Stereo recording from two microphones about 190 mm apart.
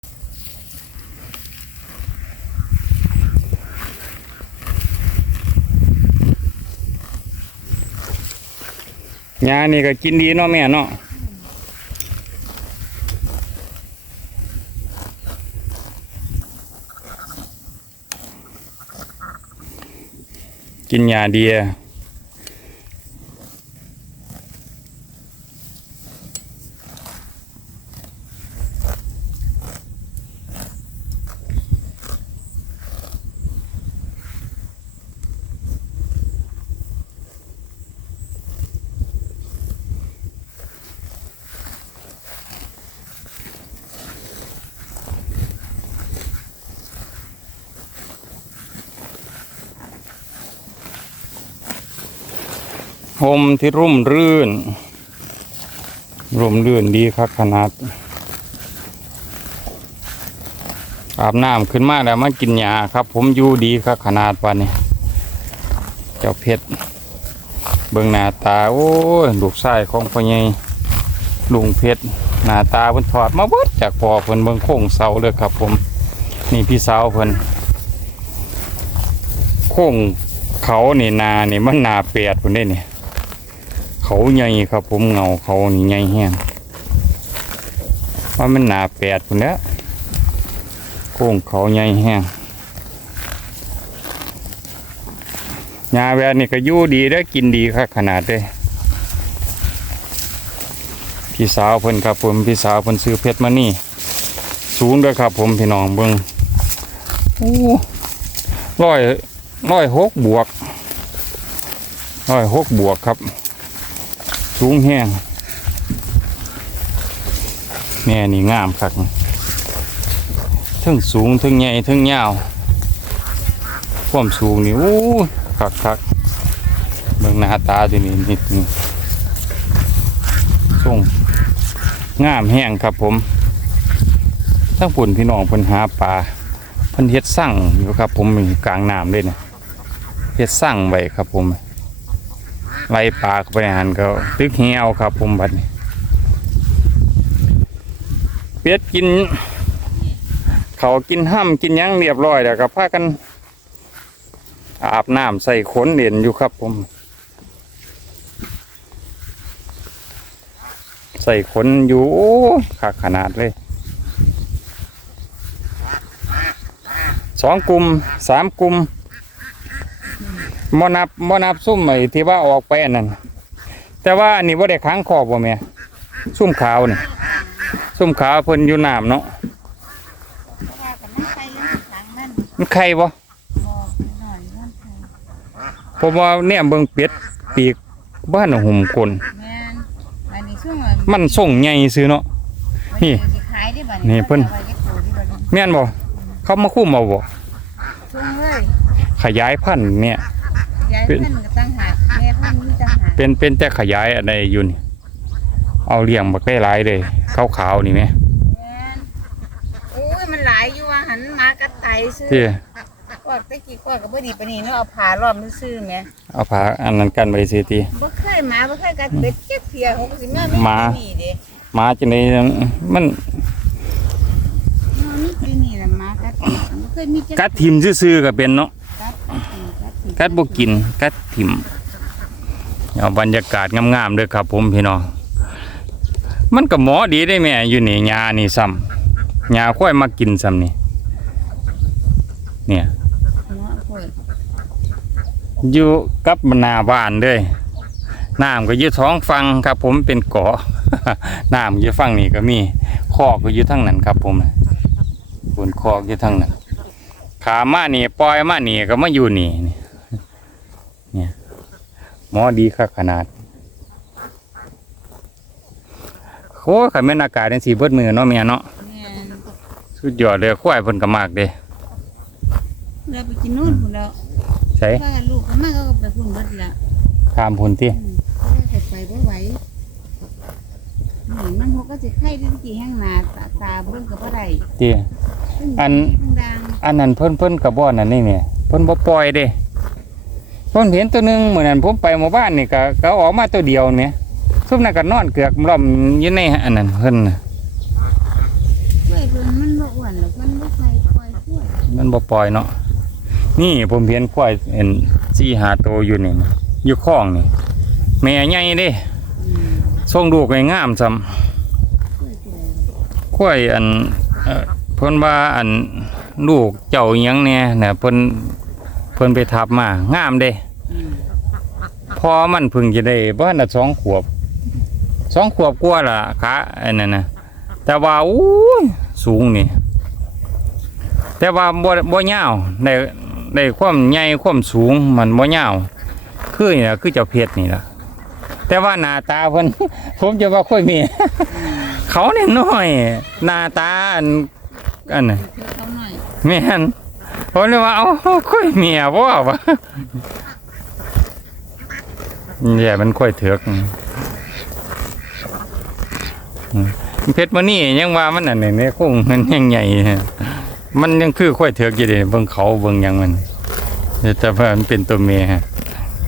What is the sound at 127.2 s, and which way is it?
Speech, centre (ahead or behind).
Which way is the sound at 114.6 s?
10° right (ahead or behind).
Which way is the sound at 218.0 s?
60° right (ahead or behind).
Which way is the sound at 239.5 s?
Centre (ahead or behind).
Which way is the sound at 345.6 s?
5° left (ahead or behind).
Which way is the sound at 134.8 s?
5° right (ahead or behind).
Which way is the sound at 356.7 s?
5° right (ahead or behind).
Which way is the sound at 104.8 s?
Centre (ahead or behind).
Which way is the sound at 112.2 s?
5° right (ahead or behind).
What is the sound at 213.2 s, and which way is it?
Speech, 55° left (ahead or behind).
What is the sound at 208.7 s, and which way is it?
Honk, 55° left (ahead or behind).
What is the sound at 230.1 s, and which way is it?
Speech, 5° left (ahead or behind).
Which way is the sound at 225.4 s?
25° right (ahead or behind).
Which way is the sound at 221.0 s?
30° right (ahead or behind).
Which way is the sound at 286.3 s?
40° right (ahead or behind).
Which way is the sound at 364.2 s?
Centre (ahead or behind).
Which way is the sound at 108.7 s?
5° left (ahead or behind).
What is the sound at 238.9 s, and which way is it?
Goose, 55° right (ahead or behind).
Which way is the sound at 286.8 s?
20° right (ahead or behind).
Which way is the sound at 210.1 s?
60° left (ahead or behind).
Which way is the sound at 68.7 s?
Centre (ahead or behind).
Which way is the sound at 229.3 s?
5° right (ahead or behind).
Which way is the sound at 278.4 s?
Centre (ahead or behind).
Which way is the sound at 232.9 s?
Centre (ahead or behind).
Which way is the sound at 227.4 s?
10° right (ahead or behind).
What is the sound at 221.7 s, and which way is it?
Speech, 5° right (ahead or behind).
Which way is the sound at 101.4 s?
5° right (ahead or behind).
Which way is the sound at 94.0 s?
20° left (ahead or behind).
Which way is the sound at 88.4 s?
Centre (ahead or behind).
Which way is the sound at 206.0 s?
5° right (ahead or behind).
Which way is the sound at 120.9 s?
5° left (ahead or behind).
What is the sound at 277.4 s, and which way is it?
Speech, 20° right (ahead or behind).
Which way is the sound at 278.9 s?
35° right (ahead or behind).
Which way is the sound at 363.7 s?
20° left (ahead or behind).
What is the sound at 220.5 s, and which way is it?
Speech, 10° right (ahead or behind).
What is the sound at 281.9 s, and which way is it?
Speech, 30° right (ahead or behind).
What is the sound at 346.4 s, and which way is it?
Speech, 10° right (ahead or behind).